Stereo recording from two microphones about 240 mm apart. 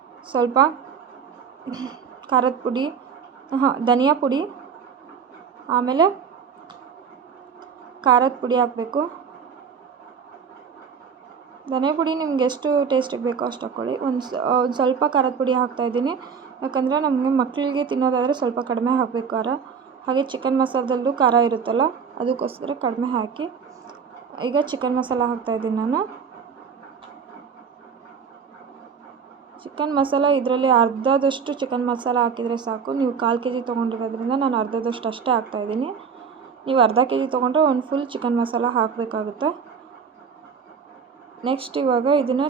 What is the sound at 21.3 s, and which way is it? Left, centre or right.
A woman's voice, centre.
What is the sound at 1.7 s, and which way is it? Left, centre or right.
A woman's voice, centre.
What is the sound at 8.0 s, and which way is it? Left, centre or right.
A woman's voice, centre.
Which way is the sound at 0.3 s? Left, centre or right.
Centre.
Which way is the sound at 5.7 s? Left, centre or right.
Centre.